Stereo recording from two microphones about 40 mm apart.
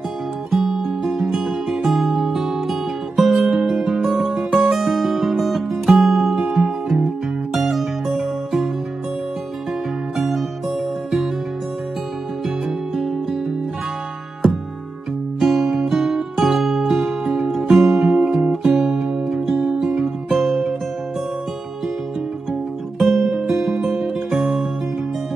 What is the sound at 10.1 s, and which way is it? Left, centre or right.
Music, centre.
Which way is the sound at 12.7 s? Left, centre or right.
Centre.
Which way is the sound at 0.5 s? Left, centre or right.
Centre.